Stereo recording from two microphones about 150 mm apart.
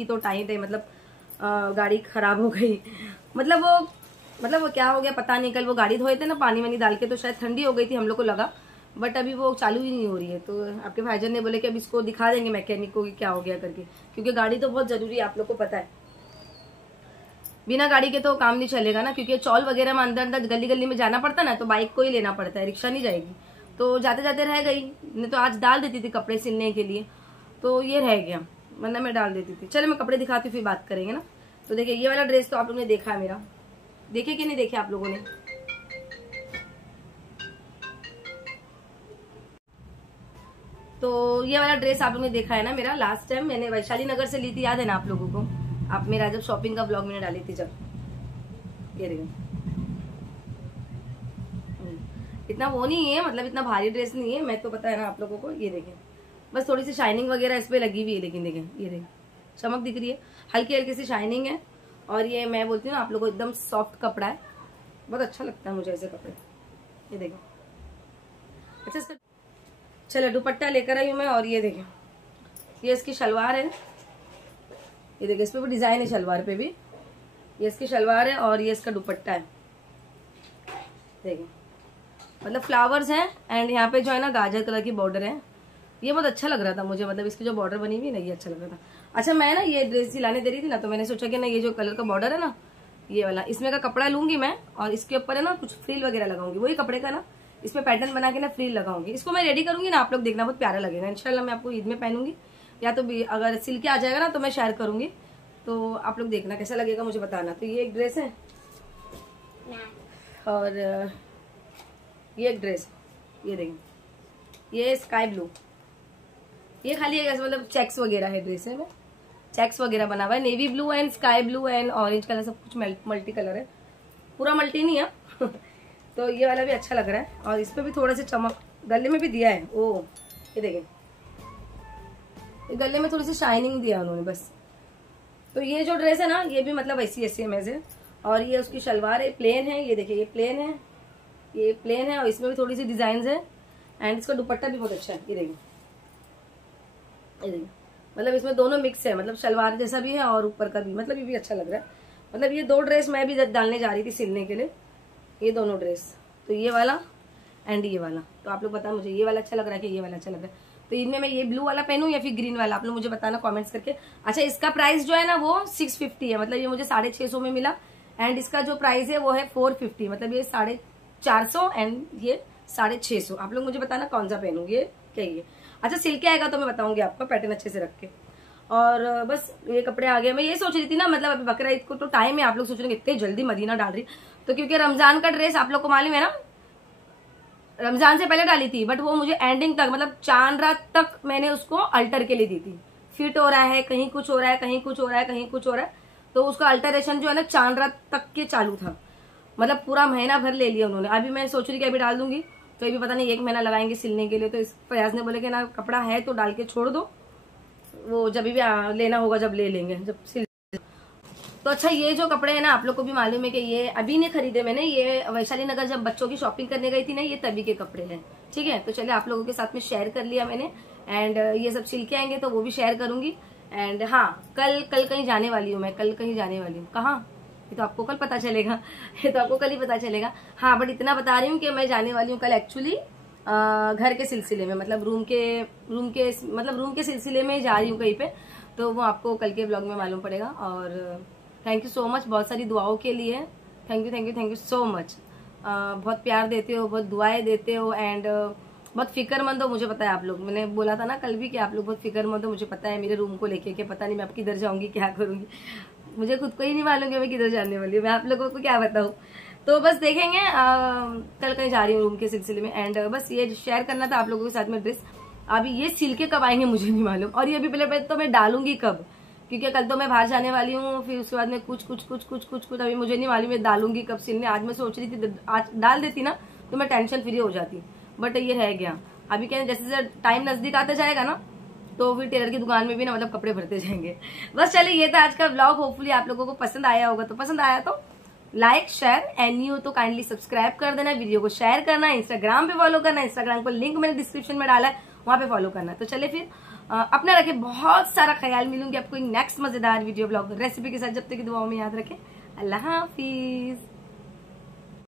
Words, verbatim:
तो टाइम पे मतलब आ, गाड़ी खराब हो गई। मतलब वो मतलब वो क्या हो गया पता नहीं। कल वो गाड़ी धोए थे ना पानी वानी डाल के, तो शायद ठंडी हो गई थी, हम लोग को लगा, बट अभी वो चालू ही नहीं हो रही है। तो आपके भाईजान ने बोले कि अब इसको दिखा देंगे मैकेनिक को कि क्या हो गया करके, क्योंकि गाड़ी तो बहुत जरूरी है, आप लोग को पता है, बिना गाड़ी के तो काम नहीं चलेगा ना। क्योंकि चौल वगैरह में अंदर अंदर गली गली में जाना पड़ता ना, तो बाइक को ही लेना पड़ता है, रिक्शा नहीं जाएगी। तो जाते जाते रह गई, नहीं तो आज डाल देती थी कपड़े सिलने के लिए, तो ये रह गया, वरना मैं डाल देती थी। चलो मैं कपड़े दिखाती हूँ फिर बात करेंगे ना। तो देखिए ये वाला ड्रेस तो आप लोगों ने देखा है मेरा, देखे कि नहीं देखे आप लोगों ने? तो ये वाला ड्रेस आप लोगों ने देखा है ना मेरा। लास्ट टाइम मैंने वैशाली नगर से ली थी, याद है ना आप लोगों को? आप मेरा जब शॉपिंग का ब्लॉग मैंने डाली थी, जब ये देखिए इतना वो नहीं है, मतलब इतना भारी ड्रेस नहीं है, मैं तो पता है ना आप लोगों को। ये देखें बस थोड़ी सी शाइनिंग वगैरह इस पे लगी हुई है, लेकिन देखें ये देखें चमक दिख रही है, हल्की हल्की सी शाइनिंग है। और ये मैं बोलती हूँ ना आप लोगों को एकदम सॉफ्ट कपड़ा है, बहुत अच्छा लगता है मुझे ऐसे कपड़े। ये देखें अच्छा इसका चलो दुपट्टा लेकर आई हूँ मैं। और ये देखें ये इसकी शलवार है, ये देखिए इस पे भी डिजाइन है, शलवार पे भी ये इसकी शलवार है और ये इसका दुपट्टा है। देखिए मतलब फ्लावर्स हैं एंड यहाँ पे जो है ना गाजर कलर की बॉर्डर है। ये बहुत अच्छा लग रहा था मुझे, मतलब इसकी जो बॉर्डर बनी हुई है ना ये अच्छा लग रहा था। अच्छा मैं ना ये ड्रेस सिलाने दे रही थी ना, तो मैंने सोचा कि ना ये जो कलर का बॉर्डर है ना ये वाला, इसमें का कपड़ा लूंगी मैं और इसके ऊपर है ना कुछ फ्रिल वगैरह लगाऊंगी, वही कपड़े का ना इस पे पैटर्न बना के ना फ्रिल लगाऊंगी। इसको मैं रेडी करूंगी ना, आप लोग देखना बहुत प्यारा लगेगा। इंशाल्लाह मैं आपको ईद में पहनूंगी, या तो अगर सिल के आ जाएगा ना तो मैं शेयर करूंगी, तो आप लोग देखना कैसा लगेगा मुझे बताना। तो ये एक ड्रेस है और ये एक ड्रेस, ये देखें ये स्काई ब्लू, ये खाली एक मतलब चेक्स वगैरह है ड्रेस है, चेक्स वगैरह बना हुआ है, navy blue and sky blue and orange colour सब कुछ मल्टी कलर है, पूरा मल्टी नहीं है। तो ये वाला भी अच्छा लग रहा है और इस पे भी थोड़ा सा चमक गले में भी दिया है। ओ ये देखें गले में थोड़ी सी शाइनिंग दिया उन्होंने बस। तो ये जो ड्रेस है ना ये भी मतलब ऐसी ऐसी है से, और ये उसकी शलवार है, प्लेन है, ये देखिए ये प्लेन है, ये प्लेन है और इसमें भी थोड़ी सी डिजाइन है एंड इसका दुपट्टा भी बहुत अच्छा है। ये देखिए ये देखिए मतलब इसमें दोनों मिक्स है, मतलब शलवार जैसा भी है और ऊपर का भी, मतलब ये भी अच्छा लग रहा है। मतलब ये दो ड्रेस मैं भी डालने जा रही थी सिलने के लिए, ये दोनों ड्रेस। तो ये वाला एंड ये वाला। तो आप लोग बताओ मुझे ये वाला अच्छा लग रहा है कि ये वाला अच्छा लग रहा है। तो इनमें मैं ये ब्लू वाला पहनूं या फिर ग्रीन वाला, आप लोग मुझे बताना कमेंट्स करके। अच्छा, इसका प्राइस जो है ना वो सिक्स फिफ्टी है, मतलब ये मुझे साढ़े छह सौ में मिला। एंड इसका जो प्राइस है वो है फोर फिफ्टी, मतलब ये साढ़े चार सौ एंड ये साढ़े छह सौ। आप लोग मुझे बताना कौन सा पहनूं, ये क्या ये। अच्छा, सिल्क आएगा तो मैं बताऊंगी आपको पैटर्न अच्छे से रख के। और बस ये कपड़े आ गए। मैं ये सोच रही थी ना, मतलब अभी बकरा ईद को तो टाइम है, आप लोग सोच रहे इतने जल्दी मदीना डाल रही, तो क्योंकि रमजान का ड्रेस आप लोग को मालूम है ना, रमजान से पहले डाली थी, बट वो मुझे एंडिंग तक, मतलब चांद रात तक मैंने उसको अल्टर के लिए दी थी। फिट हो रहा है, कहीं कुछ हो रहा है, कहीं कुछ हो रहा है, कहीं कुछ हो रहा है, तो उसका अल्टरेशन जो है ना चांद रात तक के चालू था, मतलब पूरा महीना भर ले लिया उन्होंने। अभी मैं सोच रही कि अभी डाल दूंगी, तो अभी पता नहीं एक महीना लगाएंगे सिलने के लिए। तो इस फयाज ने बोले कि ना कपड़ा है तो डाल के छोड़ दो, वो जब भी लेना होगा जब ले लेंगे, जब सिल। तो अच्छा, ये जो कपड़े हैं ना आप लोग को भी मालूम है कि ये अभी नहीं खरीदे मैंने, ये वैशाली नगर जब बच्चों की शॉपिंग करने गई थी ना, ये तभी के कपड़े हैं, ठीक है। तो चलिए आप लोगों के साथ में शेयर कर लिया मैंने। एंड ये सब सिल के आएंगे तो वो भी शेयर करूंगी। एंड हाँ, कल कल कहीं जाने वाली हूँ मैं, कल कहीं जाने वाली हूँ। कहाँ, ये तो आपको कल पता चलेगा, ये तो आपको कल ही पता चलेगा। हाँ, बट इतना बता रही हूँ कि मैं जाने वाली हूँ कल एक्चुअली घर के सिलसिले में, मतलब रूम के रूम के मतलब रूम के सिलसिले में जा रही हूँ कहीं पे, तो वो आपको कल के ब्लॉग में मालूम पड़ेगा। और थैंक यू सो मच बहुत सारी दुआओं के लिए, thank you thank you thank you so much. बहुत प्यार देते हो, बहुत दुआएं देते हो, एंड uh, बहुत फिक्रमंद हो, मुझे पता है आप लोग। मैंने बोला था ना कल भी कि आप लोग बहुत फिक्रमंद हो, मुझे पता है मेरे रूम को लेके कि पता नहीं मैं अब किधर जाऊंगी, क्या करूंगी, मुझे खुद को ही नहीं मालूम कि मैं किधर जाने वाली हूँ, मैं आप लोगों को क्या बताऊँ। तो बस देखेंगे, आ, कल कहीं जा रही हूँ रूम के सिलसिले में। एंड बस ये शेयर करना था आप लोगों के साथ में ड्रेस। अभी ये सिल के कब आएंगे मुझे नहीं मालूम, और ये भी पहले पहले तो मैं डालूंगी कब, क्योंकि कल तो मैं बाहर जाने वाली हूँ, फिर उसके बाद में कुछ कुछ कुछ कुछ कुछ कुछ अभी मुझे नहीं मालूम मैं डालूंगी कब सिलने। आज मैं सोच रही थी आज डाल देती ना तो मैं टेंशन फ्री हो जाती, बट ये रह गया। अभी क्या जैसे जैसे टाइम नजदीक आता जाएगा ना, तो फिर टेलर की दुकान में भी ना मतलब कपड़े भरते जाएंगे। बस चलिए, ये था आज का व्लॉग। होपफुली आप लोगों को पसंद आया होगा, तो पसंद आया तो लाइक शेयर, एंड न्यू तो काइंडली सब्सक्राइब कर देना, वीडियो को शेयर करना, इंस्टाग्राम पे फॉलो करना, इंस्टाग्राम को लिंक मैंने डिस्क्रिप्शन में डाला है, वहां पे फॉलो करना। तो चलिए फिर आ, अपना रखे बहुत सारा ख्याल। मिलूंगी आपको एक नेक्स्ट मजेदार वीडियो ब्लॉग रेसिपी के साथ। जब तक की दुआओं में याद रखें। अल्लाह हाफिज।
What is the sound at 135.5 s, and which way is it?
A woman's voice, centre (ahead or behind).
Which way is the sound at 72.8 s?
5° right (ahead or behind).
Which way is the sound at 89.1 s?
20° right (ahead or behind).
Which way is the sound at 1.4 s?
15° right (ahead or behind).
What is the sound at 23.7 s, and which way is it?
A woman's voice, 10° right (ahead or behind).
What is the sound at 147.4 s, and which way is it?
A woman's voice, 5° right (ahead or behind).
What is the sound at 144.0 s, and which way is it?
A woman's voice, 10° right (ahead or behind).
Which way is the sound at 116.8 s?
5° right (ahead or behind).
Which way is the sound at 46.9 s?
5° right (ahead or behind).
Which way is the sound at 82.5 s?
Centre (ahead or behind).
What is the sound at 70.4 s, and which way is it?
A woman's voice, 5° right (ahead or behind).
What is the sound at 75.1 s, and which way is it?
A woman's voice, 20° right (ahead or behind).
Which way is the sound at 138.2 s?
15° right (ahead or behind).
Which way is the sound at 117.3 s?
10° right (ahead or behind).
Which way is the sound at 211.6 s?
10° right (ahead or behind).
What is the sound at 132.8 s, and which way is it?
A woman's voice, 20° right (ahead or behind).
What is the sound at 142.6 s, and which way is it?
A woman's voice, 10° left (ahead or behind).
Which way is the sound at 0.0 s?
5° right (ahead or behind).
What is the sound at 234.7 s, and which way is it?
Speech, 20° right (ahead or behind).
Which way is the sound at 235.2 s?
5° right (ahead or behind).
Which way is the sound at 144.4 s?
30° right (ahead or behind).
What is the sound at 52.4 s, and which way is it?
A woman's voice, 10° right (ahead or behind).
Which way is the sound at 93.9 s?
5° left (ahead or behind).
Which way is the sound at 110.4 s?
15° right (ahead or behind).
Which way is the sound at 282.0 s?
10° right (ahead or behind).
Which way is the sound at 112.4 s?
5° right (ahead or behind).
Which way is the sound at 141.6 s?
5° right (ahead or behind).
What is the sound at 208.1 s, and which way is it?
A woman's voice, 5° right (ahead or behind).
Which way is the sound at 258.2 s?
10° right (ahead or behind).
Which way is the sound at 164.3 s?
Centre (ahead or behind).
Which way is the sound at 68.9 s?
15° right (ahead or behind).